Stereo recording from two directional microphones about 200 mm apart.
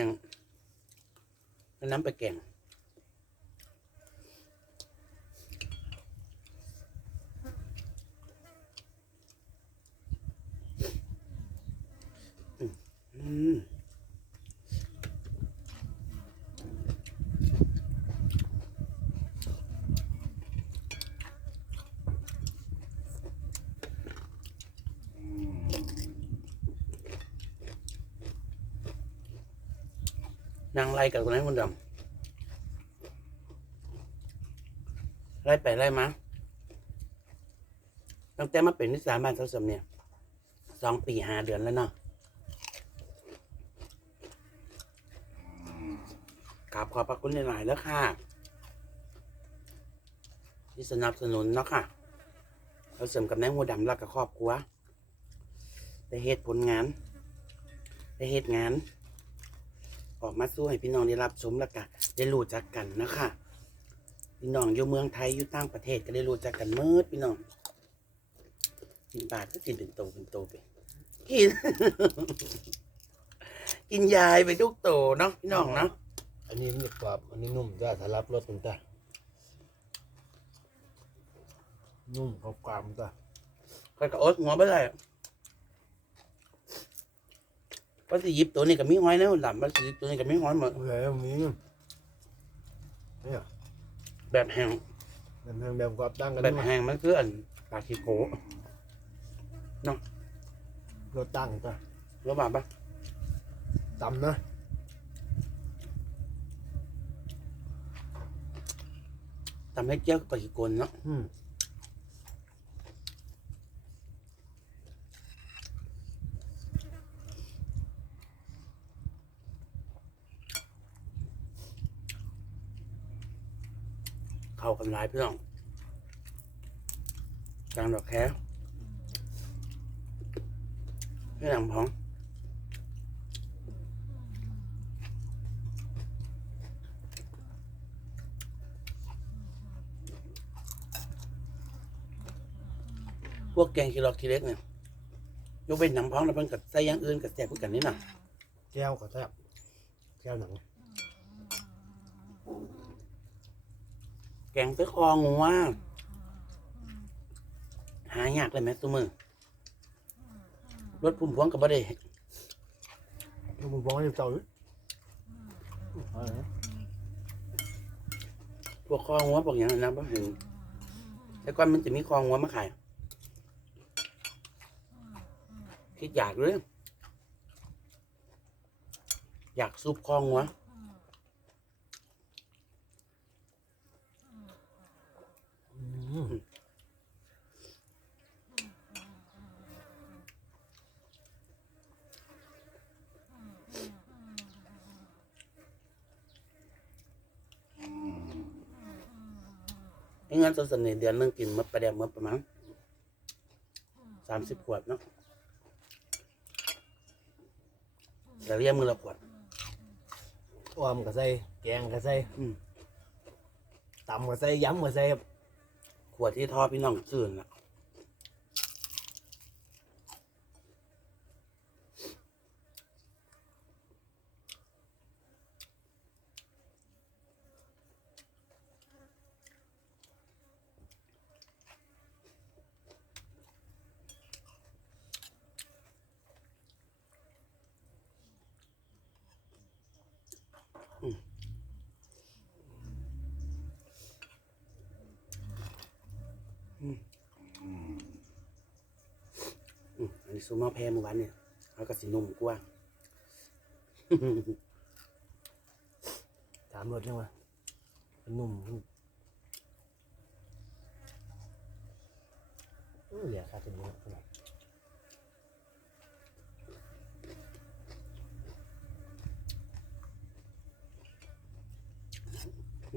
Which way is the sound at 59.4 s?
15° right (ahead or behind).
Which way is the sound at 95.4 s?
20° right (ahead or behind).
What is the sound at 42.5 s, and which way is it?
Biting, 5° left (ahead or behind).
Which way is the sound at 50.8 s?
5° left (ahead or behind).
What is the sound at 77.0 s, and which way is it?
Speech, 15° right (ahead or behind).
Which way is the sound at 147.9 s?
15° right (ahead or behind).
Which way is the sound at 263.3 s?
25° right (ahead or behind).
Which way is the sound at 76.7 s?
5° left (ahead or behind).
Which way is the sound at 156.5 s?
15° right (ahead or behind).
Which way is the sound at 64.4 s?
5° left (ahead or behind).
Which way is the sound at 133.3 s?
5° left (ahead or behind).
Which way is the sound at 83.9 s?
5° left (ahead or behind).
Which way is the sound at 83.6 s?
15° right (ahead or behind).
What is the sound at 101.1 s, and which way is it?
Speech, 15° right (ahead or behind).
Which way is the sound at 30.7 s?
5° left (ahead or behind).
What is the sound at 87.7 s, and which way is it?
Speech, centre (ahead or behind).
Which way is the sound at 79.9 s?
5° left (ahead or behind).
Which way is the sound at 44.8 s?
15° right (ahead or behind).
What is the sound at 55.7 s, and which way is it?
Speech, 5° left (ahead or behind).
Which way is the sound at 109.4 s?
5° left (ahead or behind).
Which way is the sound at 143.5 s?
Centre (ahead or behind).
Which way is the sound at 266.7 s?
5° left (ahead or behind).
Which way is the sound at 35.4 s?
5° left (ahead or behind).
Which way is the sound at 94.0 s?
5° left (ahead or behind).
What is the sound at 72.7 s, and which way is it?
Chewing, 5° left (ahead or behind).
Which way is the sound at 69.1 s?
Centre (ahead or behind).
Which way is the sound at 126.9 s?
15° right (ahead or behind).